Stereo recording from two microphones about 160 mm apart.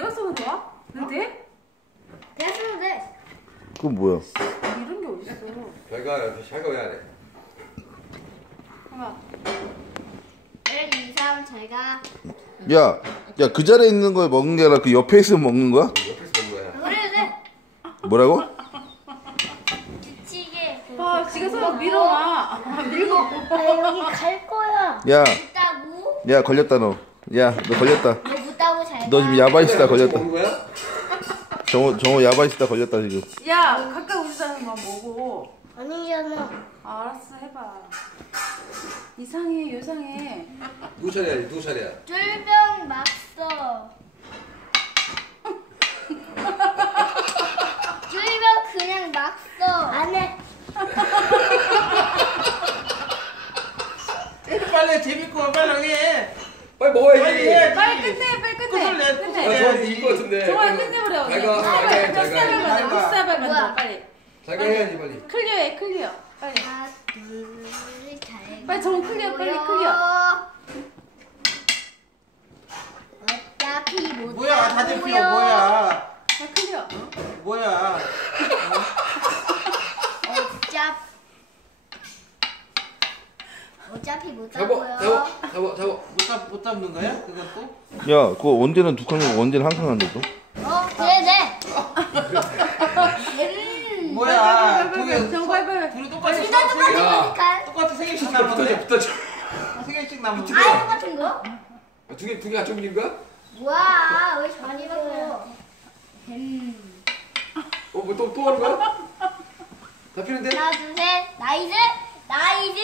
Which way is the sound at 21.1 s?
15° right (ahead or behind).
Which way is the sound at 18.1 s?
15° left (ahead or behind).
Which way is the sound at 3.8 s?
20° left (ahead or behind).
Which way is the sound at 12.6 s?
20° left (ahead or behind).